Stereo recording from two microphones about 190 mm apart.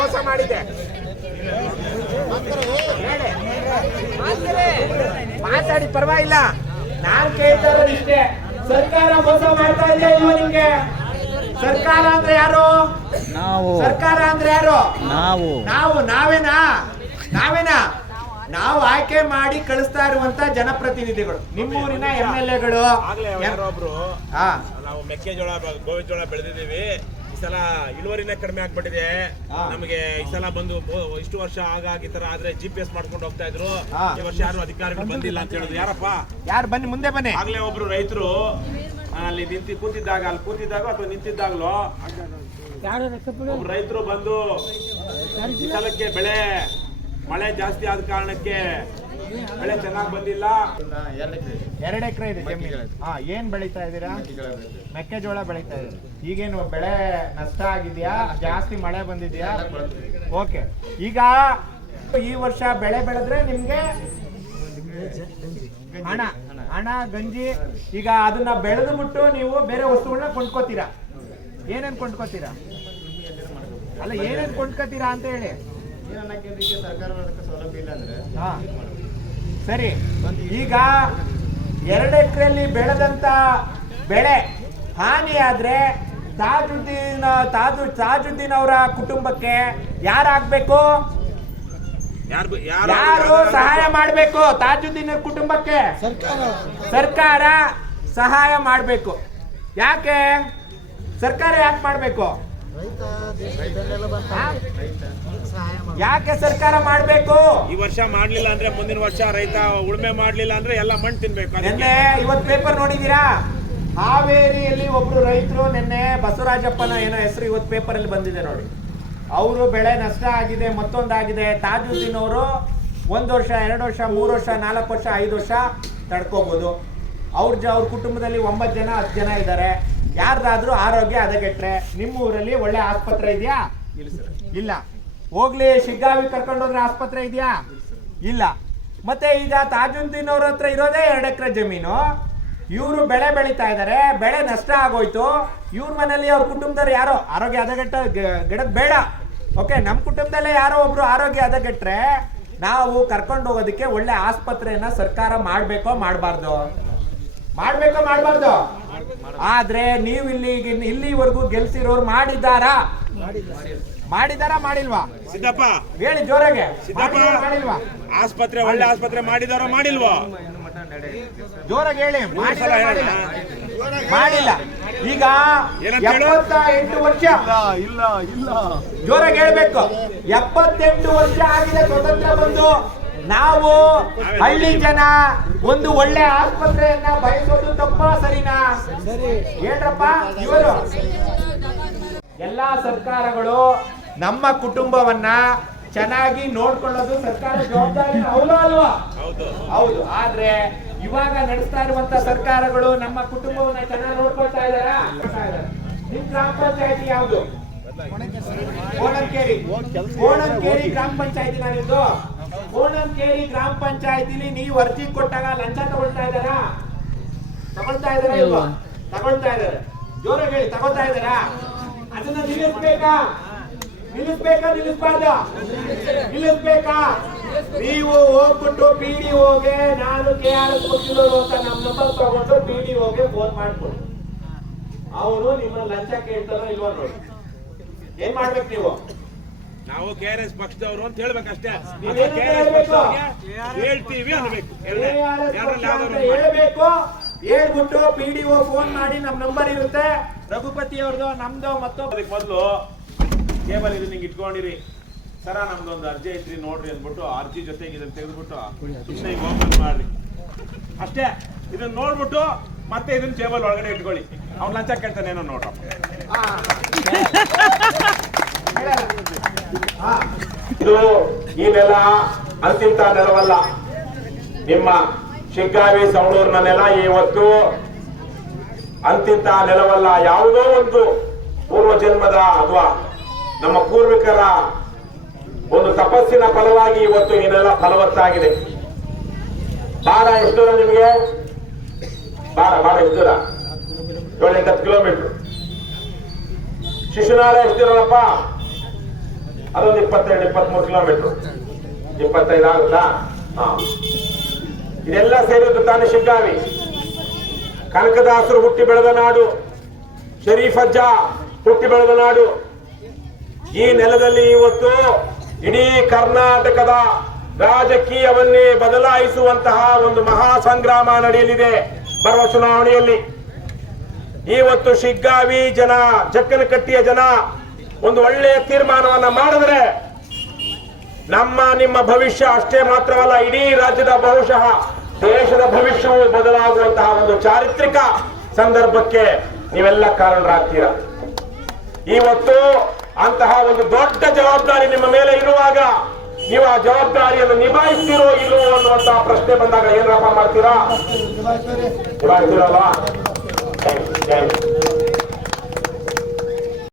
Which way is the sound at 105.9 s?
15° right (ahead or behind).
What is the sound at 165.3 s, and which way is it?
Speech, 50° right (ahead or behind).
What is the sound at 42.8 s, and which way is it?
Speech, 25° right (ahead or behind).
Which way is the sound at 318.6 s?
Centre (ahead or behind).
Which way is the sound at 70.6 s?
10° right (ahead or behind).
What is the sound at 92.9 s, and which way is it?
Speech, 15° right (ahead or behind).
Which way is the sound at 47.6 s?
5° right (ahead or behind).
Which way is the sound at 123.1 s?
10° right (ahead or behind).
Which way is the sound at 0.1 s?
15° right (ahead or behind).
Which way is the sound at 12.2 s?
5° right (ahead or behind).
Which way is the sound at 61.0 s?
5° right (ahead or behind).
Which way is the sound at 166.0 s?
15° right (ahead or behind).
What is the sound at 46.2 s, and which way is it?
A man's voice, 5° right (ahead or behind).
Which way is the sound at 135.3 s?
15° right (ahead or behind).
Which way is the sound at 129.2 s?
15° right (ahead or behind).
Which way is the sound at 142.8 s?
15° right (ahead or behind).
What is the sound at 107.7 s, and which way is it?
Speech, 50° right (ahead or behind).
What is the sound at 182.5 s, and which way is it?
A man's voice, 15° right (ahead or behind).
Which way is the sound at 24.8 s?
35° right (ahead or behind).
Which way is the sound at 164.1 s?
15° right (ahead or behind).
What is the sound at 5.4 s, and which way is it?
Speech, 10° right (ahead or behind).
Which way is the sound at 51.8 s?
10° right (ahead or behind).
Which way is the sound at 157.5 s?
10° right (ahead or behind).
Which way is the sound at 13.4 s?
15° right (ahead or behind).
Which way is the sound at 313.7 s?
Centre (ahead or behind).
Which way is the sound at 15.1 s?
15° right (ahead or behind).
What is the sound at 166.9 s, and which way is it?
A man's voice, 50° right (ahead or behind).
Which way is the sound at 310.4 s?
Centre (ahead or behind).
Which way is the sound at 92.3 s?
50° right (ahead or behind).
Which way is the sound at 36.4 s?
10° right (ahead or behind).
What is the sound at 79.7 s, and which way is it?
Speech, 15° right (ahead or behind).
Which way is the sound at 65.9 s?
10° right (ahead or behind).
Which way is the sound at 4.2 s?
10° right (ahead or behind).